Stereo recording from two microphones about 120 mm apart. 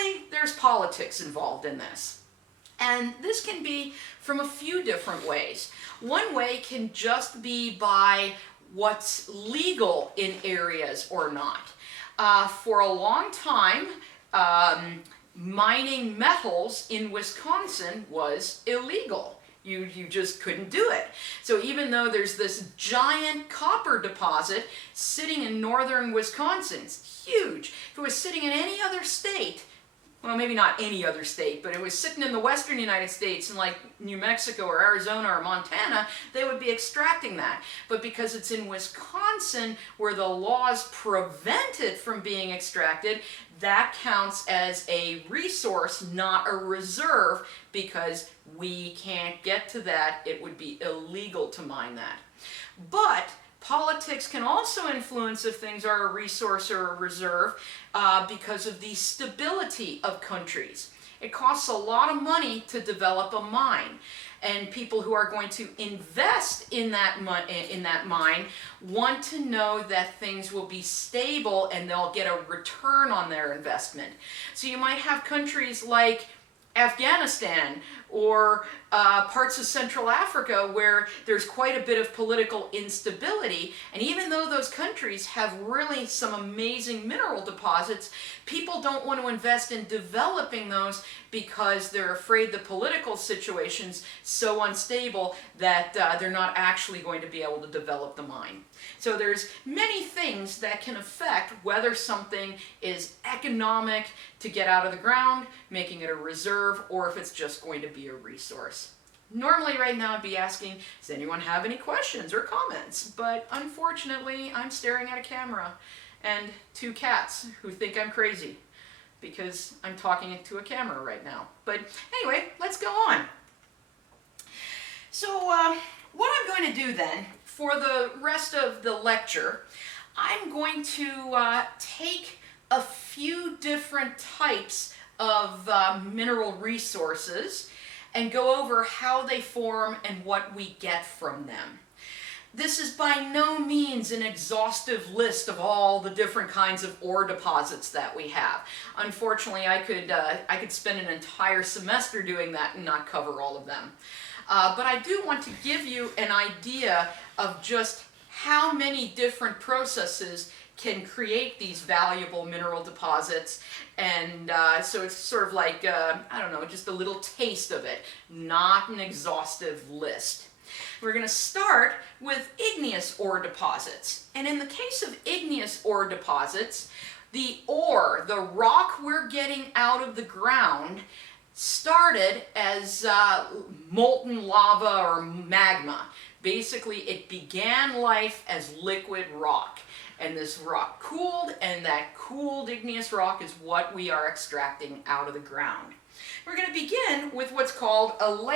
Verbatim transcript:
there's politics involved in this. And this can be from a few different ways. One way can just be by what's legal in areas or not. Uh, for a long time, um, mining metals in Wisconsin was illegal. You, you just couldn't do it. So even though there's this giant copper deposit sitting in northern Wisconsin, it's huge. If it was sitting in any other state, well, maybe not any other state, but it was sitting in the western United States in like New Mexico or Arizona or Montana, they would be extracting that. But because it's in Wisconsin where the laws prevent it from being extracted, that counts as a resource, not a reserve, because we can't get to that. It would be illegal to mine that. But politics can also influence if things are a resource or a reserve uh, because of the stability of countries. It costs a lot of money to develop a mine, and people who are going to invest in that, in that mine want to know that things will be stable and they'll get a return on their investment. So you might have countries like Afghanistan or uh, parts of Central Africa where there's quite a bit of political instability, and even though those countries have really some amazing mineral deposits, people don't want to invest in developing those because they're afraid the political situation's so unstable that uh, they're not actually going to be able to develop the mine. So there's many things that can affect whether something is economic to get out of the ground, making it a reserve, or if it's just going to be a resource. Normally right now I'd be asking, does anyone have any questions or comments? But unfortunately I'm staring at a camera and two cats who think I'm crazy because I'm talking into a camera right now. But anyway, let's go on. So uh, what I'm going to do then, for the rest of the lecture, I'm going to uh, take a few different types of uh, mineral resources and go over how they form and what we get from them. This is by no means an exhaustive list of all the different kinds of ore deposits that we have. Unfortunately, I could, uh, I could spend an entire semester doing that and not cover all of them. Uh, but I do want to give you an idea of just how many different processes can create these valuable mineral deposits, and uh, so it's sort of like, uh, I don't know, just a little taste of it, not an exhaustive list. We're going to start with igneous ore deposits, and in the case of igneous ore deposits, the ore, the rock we're getting out of the ground, started as uh, molten lava or magma. Basically, it began life as liquid rock. And this rock cooled, and that cooled igneous rock is what we are extracting out of the ground. We're going to begin with what's called a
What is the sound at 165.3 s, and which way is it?
Speech, 30° left (ahead or behind).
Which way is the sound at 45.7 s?
25° left (ahead or behind).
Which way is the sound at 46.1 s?
50° left (ahead or behind).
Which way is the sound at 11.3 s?
45° left (ahead or behind).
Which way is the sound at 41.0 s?
35° left (ahead or behind).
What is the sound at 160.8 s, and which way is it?
Speech, 50° left (ahead or behind).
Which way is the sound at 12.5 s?
30° left (ahead or behind).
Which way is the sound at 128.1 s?
35° left (ahead or behind).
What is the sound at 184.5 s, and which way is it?
Speech, 55° left (ahead or behind).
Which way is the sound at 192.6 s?
45° left (ahead or behind).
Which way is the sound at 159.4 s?
35° left (ahead or behind).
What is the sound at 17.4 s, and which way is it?
A woman's voice, 40° left (ahead or behind).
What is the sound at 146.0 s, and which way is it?
Speech, 40° left (ahead or behind).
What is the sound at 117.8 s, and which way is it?
A woman's voice, 45° left (ahead or behind).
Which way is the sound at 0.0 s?
45° left (ahead or behind).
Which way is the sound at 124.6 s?
50° left (ahead or behind).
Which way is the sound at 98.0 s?
25° left (ahead or behind).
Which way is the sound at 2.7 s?
50° left (ahead or behind).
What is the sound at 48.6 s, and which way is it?
A woman's voice, 55° left (ahead or behind).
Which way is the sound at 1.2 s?
25° left (ahead or behind).